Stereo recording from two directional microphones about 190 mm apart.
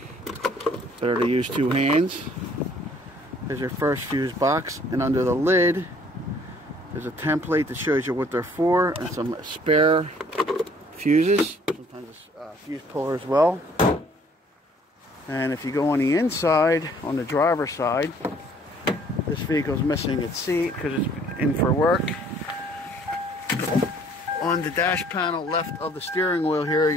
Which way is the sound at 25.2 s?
25° left (ahead or behind).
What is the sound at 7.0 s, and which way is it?
Speech, 10° right (ahead or behind).